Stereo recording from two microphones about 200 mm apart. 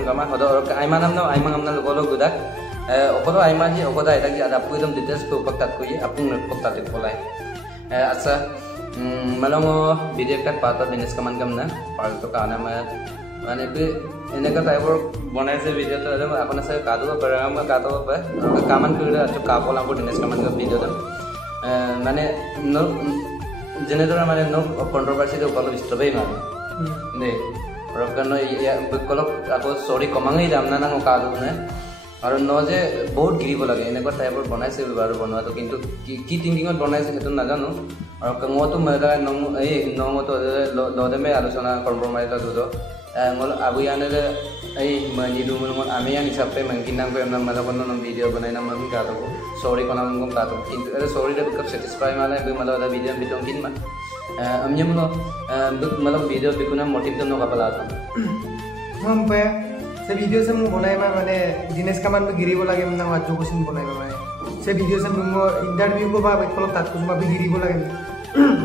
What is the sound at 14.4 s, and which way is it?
Speech, centre (ahead or behind).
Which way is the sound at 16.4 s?
Centre (ahead or behind).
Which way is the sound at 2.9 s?
15° right (ahead or behind).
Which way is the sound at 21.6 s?
15° right (ahead or behind).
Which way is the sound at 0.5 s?
Centre (ahead or behind).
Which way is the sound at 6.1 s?
Centre (ahead or behind).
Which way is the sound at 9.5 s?
Centre (ahead or behind).